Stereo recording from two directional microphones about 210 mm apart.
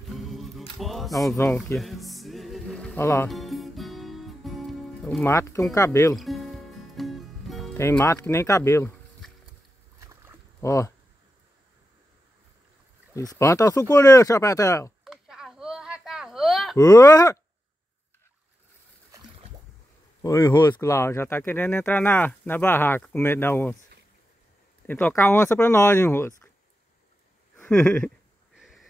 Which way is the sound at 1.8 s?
Centre (ahead or behind).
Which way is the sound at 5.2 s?
15° left (ahead or behind).